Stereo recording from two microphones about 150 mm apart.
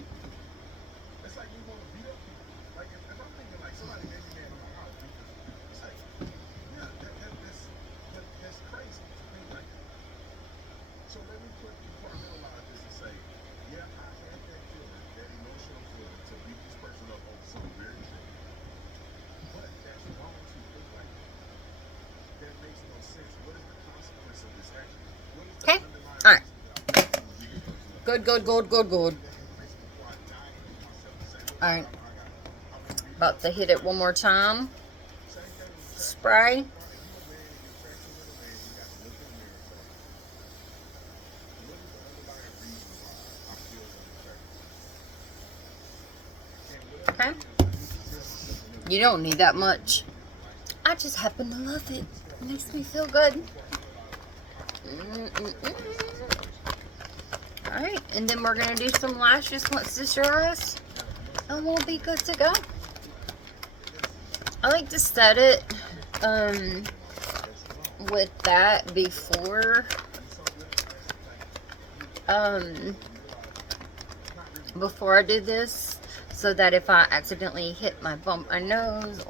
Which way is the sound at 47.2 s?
10° left (ahead or behind).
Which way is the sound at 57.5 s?
15° left (ahead or behind).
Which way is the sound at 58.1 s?
15° left (ahead or behind).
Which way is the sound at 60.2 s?
15° left (ahead or behind).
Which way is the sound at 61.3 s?
20° left (ahead or behind).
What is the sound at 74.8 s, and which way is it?
Speech, 15° left (ahead or behind).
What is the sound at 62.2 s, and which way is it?
Speech, 10° left (ahead or behind).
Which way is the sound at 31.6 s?
20° left (ahead or behind).